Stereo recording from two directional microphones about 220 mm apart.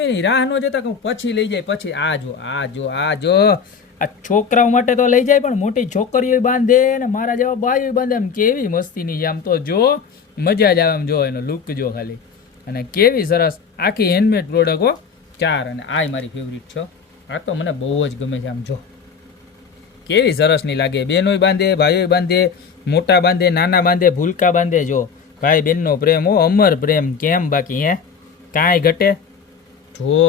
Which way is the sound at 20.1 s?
50° left (ahead or behind).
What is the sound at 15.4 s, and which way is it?
Speech, 55° left (ahead or behind).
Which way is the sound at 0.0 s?
55° left (ahead or behind).